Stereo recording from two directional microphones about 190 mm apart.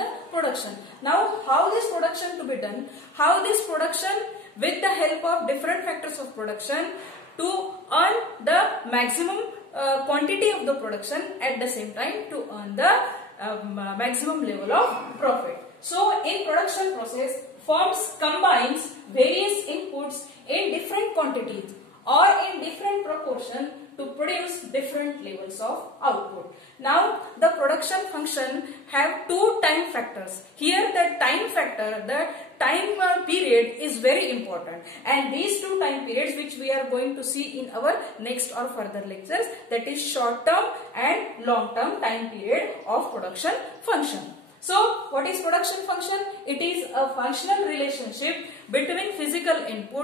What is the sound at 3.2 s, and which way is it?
A woman's voice, 10° left (ahead or behind).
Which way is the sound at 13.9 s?
10° left (ahead or behind).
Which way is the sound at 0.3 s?
25° left (ahead or behind).